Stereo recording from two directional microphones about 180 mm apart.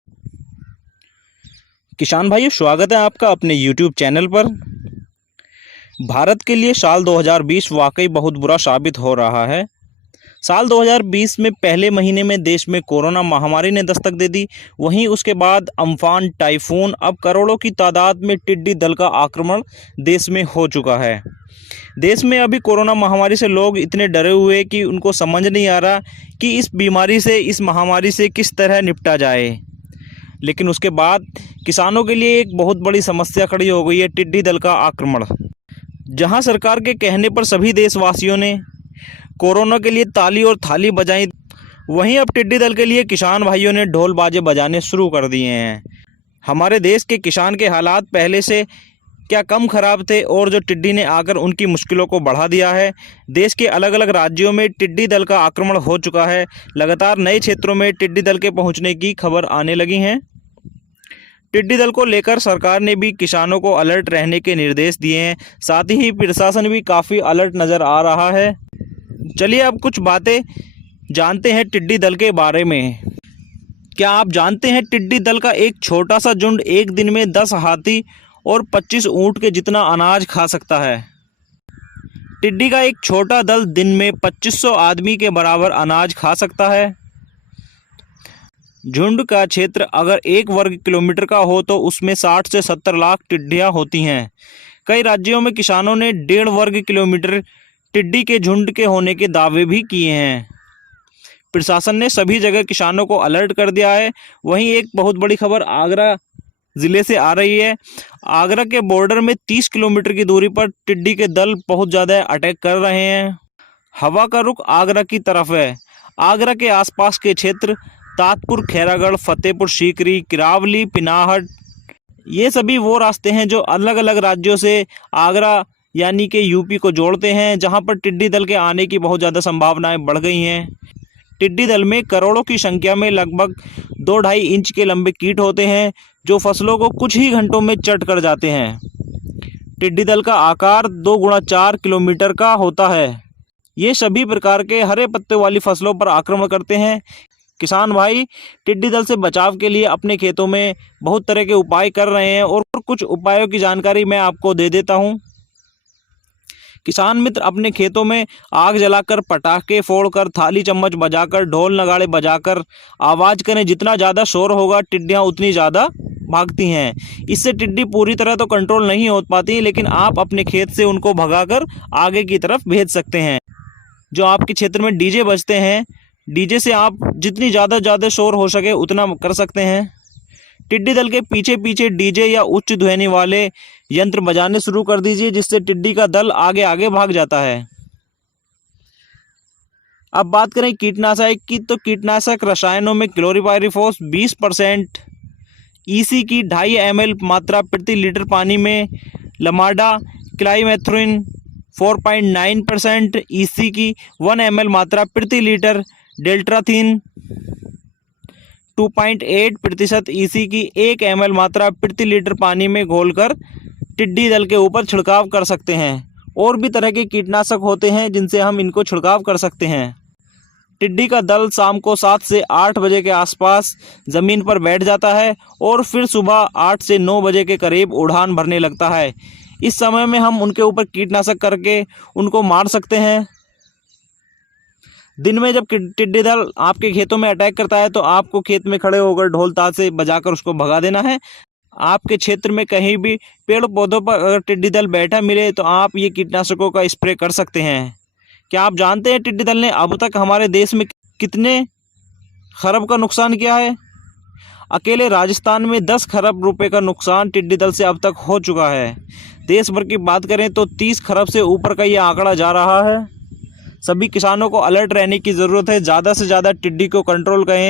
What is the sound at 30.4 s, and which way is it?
A man's voice, 40° left (ahead or behind).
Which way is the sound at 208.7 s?
45° left (ahead or behind).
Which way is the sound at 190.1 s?
25° left (ahead or behind).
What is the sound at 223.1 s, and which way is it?
A man's voice, 30° left (ahead or behind).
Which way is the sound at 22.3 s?
40° left (ahead or behind).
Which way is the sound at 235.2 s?
25° left (ahead or behind).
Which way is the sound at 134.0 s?
35° left (ahead or behind).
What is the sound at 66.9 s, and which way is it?
Speech, 30° left (ahead or behind).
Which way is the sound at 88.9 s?
45° left (ahead or behind).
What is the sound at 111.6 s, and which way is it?
Speech, 40° left (ahead or behind).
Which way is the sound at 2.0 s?
35° left (ahead or behind).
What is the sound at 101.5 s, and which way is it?
Speech, 45° left (ahead or behind).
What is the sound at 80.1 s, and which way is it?
Speech, 55° left (ahead or behind).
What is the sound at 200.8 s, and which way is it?
Speech, 40° left (ahead or behind).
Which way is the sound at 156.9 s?
35° left (ahead or behind).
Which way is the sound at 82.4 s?
50° left (ahead or behind).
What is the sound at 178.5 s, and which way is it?
Speech, 40° left (ahead or behind).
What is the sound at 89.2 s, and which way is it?
Speech, 45° left (ahead or behind).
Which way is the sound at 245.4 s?
35° left (ahead or behind).